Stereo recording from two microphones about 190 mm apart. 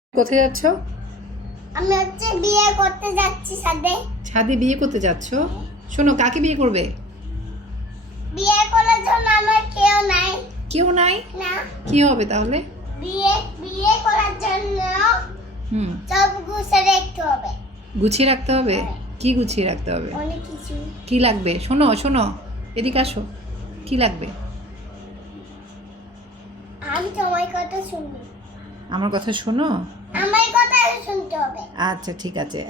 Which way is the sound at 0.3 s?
45° right (ahead or behind).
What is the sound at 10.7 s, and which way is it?
A woman's voice, 35° right (ahead or behind).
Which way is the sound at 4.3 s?
40° right (ahead or behind).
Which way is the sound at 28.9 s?
25° right (ahead or behind).